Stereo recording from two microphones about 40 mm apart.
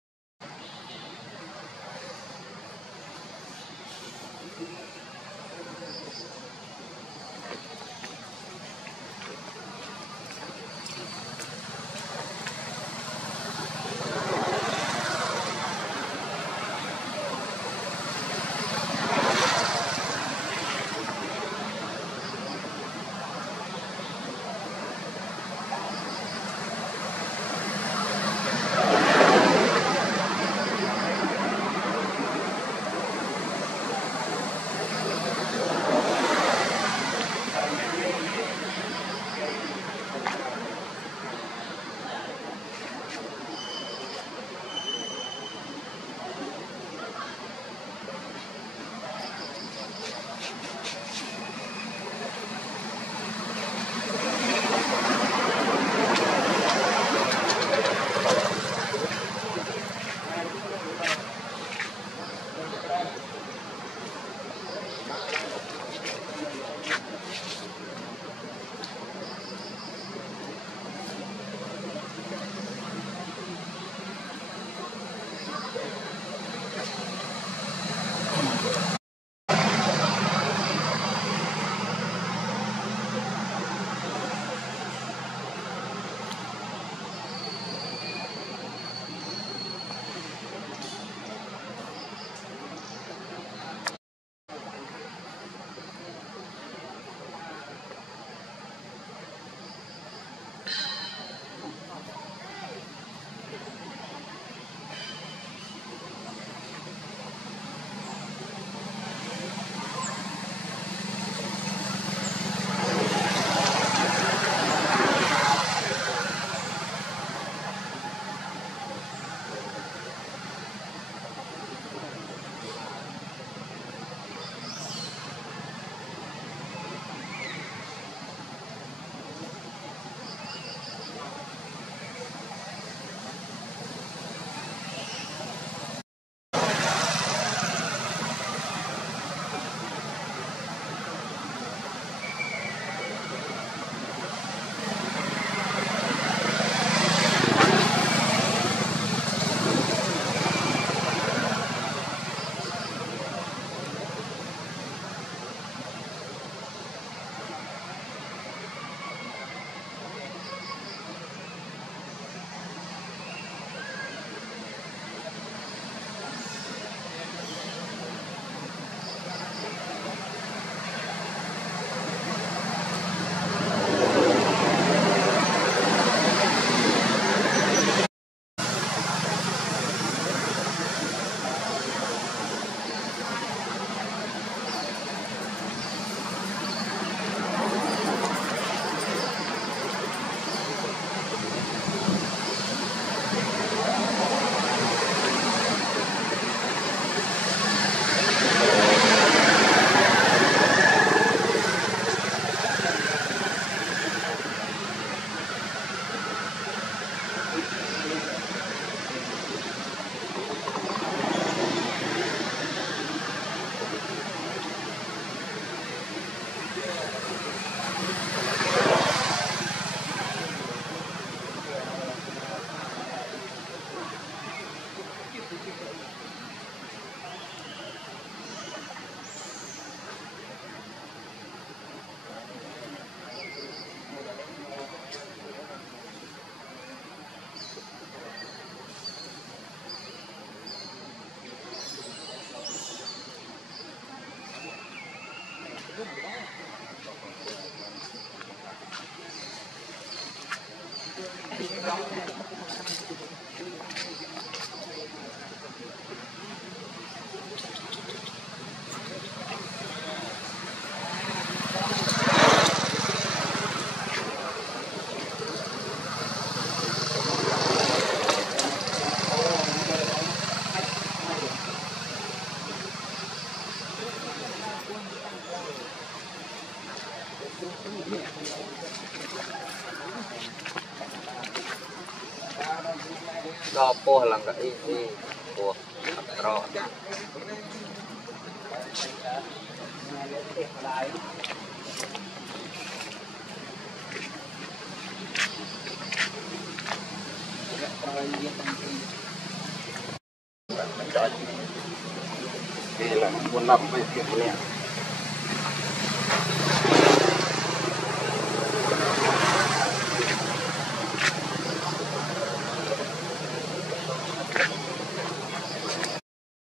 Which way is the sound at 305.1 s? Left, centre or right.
Left.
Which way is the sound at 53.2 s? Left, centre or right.
Left.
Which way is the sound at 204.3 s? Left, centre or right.
Centre.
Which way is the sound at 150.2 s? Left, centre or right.
Centre.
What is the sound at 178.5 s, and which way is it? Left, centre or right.
Vehicle, right.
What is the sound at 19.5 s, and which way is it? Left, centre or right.
Vehicle, centre.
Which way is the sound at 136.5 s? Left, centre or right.
Centre.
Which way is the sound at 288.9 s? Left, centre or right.
Centre.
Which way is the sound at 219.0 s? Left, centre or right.
Centre.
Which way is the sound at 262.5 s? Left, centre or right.
Centre.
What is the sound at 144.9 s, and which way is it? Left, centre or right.
Vehicle, centre.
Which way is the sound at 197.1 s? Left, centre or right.
Left.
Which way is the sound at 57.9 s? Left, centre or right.
Centre.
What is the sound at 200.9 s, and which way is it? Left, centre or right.
Vehicle, centre.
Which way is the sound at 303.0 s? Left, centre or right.
Centre.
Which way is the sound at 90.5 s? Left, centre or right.
Centre.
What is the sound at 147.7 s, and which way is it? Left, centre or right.
Vehicle, left.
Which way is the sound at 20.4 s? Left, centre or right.
Centre.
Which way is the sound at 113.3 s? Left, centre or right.
Centre.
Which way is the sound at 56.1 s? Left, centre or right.
Centre.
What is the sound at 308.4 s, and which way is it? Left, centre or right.
Vehicle, left.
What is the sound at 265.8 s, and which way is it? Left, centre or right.
Vehicle, left.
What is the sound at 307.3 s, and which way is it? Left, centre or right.
Vehicle, centre.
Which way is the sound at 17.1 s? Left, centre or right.
Left.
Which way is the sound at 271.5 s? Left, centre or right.
Centre.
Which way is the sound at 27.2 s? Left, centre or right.
Left.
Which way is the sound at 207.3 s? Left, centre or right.
Centre.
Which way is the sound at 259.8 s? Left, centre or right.
Left.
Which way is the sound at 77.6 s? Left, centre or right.
Left.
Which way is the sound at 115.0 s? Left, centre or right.
Centre.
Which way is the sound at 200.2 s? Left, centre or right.
Centre.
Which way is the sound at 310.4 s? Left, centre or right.
Centre.